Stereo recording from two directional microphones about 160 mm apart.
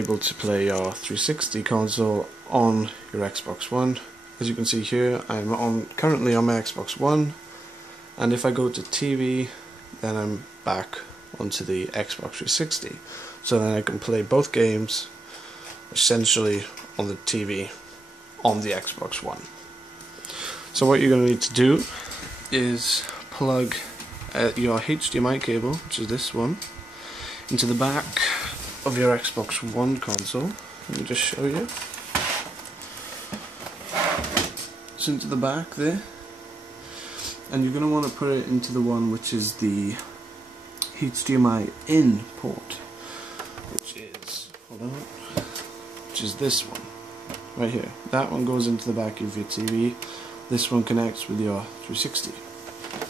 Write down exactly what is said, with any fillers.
able to play your three sixty console on your Xbox One. As you can see here, I'm on currently on my Xbox One, and if I go to T V, then I'm back onto the Xbox three sixty. So then I can play both games essentially on the T V on the Xbox One. So what you're going to need to do is plug uh, your H D M I cable, which is this one, into the back of your Xbox One console. Let me just show you. It's into the back there, and you're going to want to put it into the one which is the H D M I in port, which is, hold on, which is this one right here. That one goes into the back of your T V. This one connects with your three sixty.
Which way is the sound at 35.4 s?
10° right (ahead or behind).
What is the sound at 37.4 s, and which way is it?
Speech, 15° right (ahead or behind).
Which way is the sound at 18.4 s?
5° left (ahead or behind).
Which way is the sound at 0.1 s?
10° right (ahead or behind).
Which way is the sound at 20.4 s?
Centre (ahead or behind).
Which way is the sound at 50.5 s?
10° right (ahead or behind).